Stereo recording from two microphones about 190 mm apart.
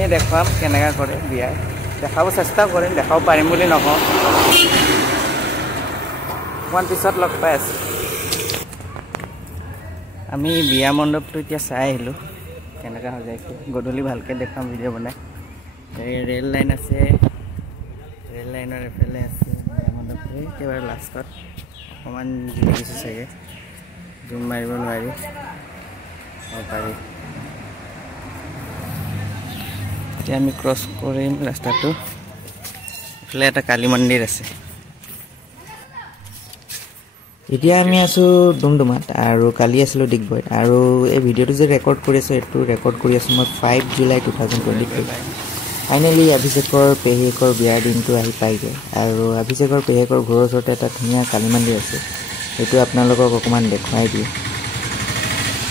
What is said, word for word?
দেখাম কেনেকা কৰে বিয়াৰ দেখাব চেষ্টা কৰিম দেখাব পাৰিম বুলি নকওঁ অকণমান পিছত লগ পাই আছোঁ আমি বিয়া মণ্ডপটো এতিয়া চাই আহিলোঁ কেনেকা হৈ যায় গধূলি ভালকৈ দেখাম ভিডিঅ' বনাই এই ৰেল লাইন আছে ৰেল লাইনৰ এফালে আছে বিয়া মণ্ডপটো একেবাৰে লাষ্টত অকণমান জুমি গৈছে চাগে জুম মাৰিব নোৱাৰি অঁ পাৰি এতিয়া আমি ক্ৰছ কৰিম ৰাস্তাটো এফালে এটা কালী মন্দিৰ আছে এতিয়া আমি আছোঁ ডুমডুমাত আৰু কালি আছিলোঁ ডিগবৈত আৰু এই ভিডিঅ'টো যে ৰেকৰ্ড কৰি আছোঁ এইটো ৰেকৰ্ড কৰি আছোঁ মই five July two thousand twenty two finally অভিষেকৰ পেহীয়েকৰ বিয়াৰ দিনটো আহি পাইগৈ আৰু অভিষেকৰ পেহীয়েকৰ ঘৰৰ ওচৰতে এটা ধুনীয়া কালী মন্দিৰ আছে সেইটো আপোনালোকক অকণমান দেখুৱাই দিওঁ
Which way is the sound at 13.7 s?
5° left (ahead or behind).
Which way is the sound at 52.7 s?
20° left (ahead or behind).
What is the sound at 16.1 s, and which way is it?
Speech, 75° left (ahead or behind).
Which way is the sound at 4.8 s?
65° right (ahead or behind).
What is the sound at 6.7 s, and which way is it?
Speech, 5° left (ahead or behind).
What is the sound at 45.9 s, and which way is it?
Speech, 25° left (ahead or behind).